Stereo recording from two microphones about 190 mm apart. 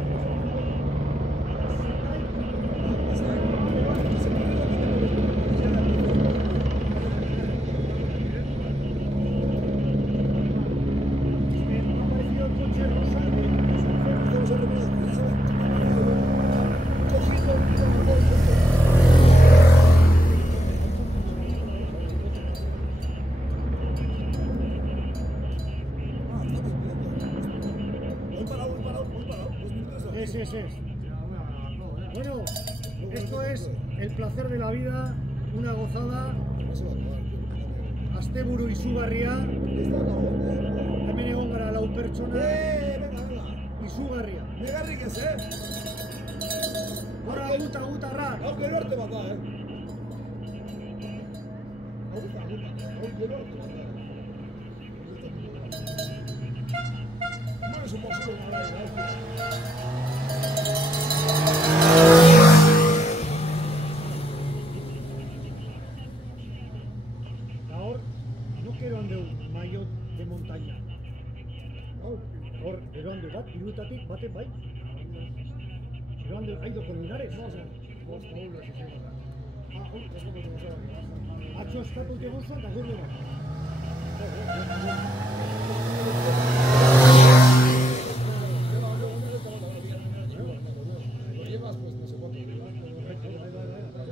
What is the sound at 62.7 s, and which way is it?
Music, 45° left (ahead or behind).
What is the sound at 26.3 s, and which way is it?
Vehicle, 35° right (ahead or behind).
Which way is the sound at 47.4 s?
25° right (ahead or behind).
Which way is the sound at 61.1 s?
50° right (ahead or behind).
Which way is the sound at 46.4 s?
50° right (ahead or behind).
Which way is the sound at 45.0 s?
45° right (ahead or behind).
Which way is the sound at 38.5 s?
25° right (ahead or behind).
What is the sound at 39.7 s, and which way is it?
Speech, 35° right (ahead or behind).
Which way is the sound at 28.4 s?
40° right (ahead or behind).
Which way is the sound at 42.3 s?
35° right (ahead or behind).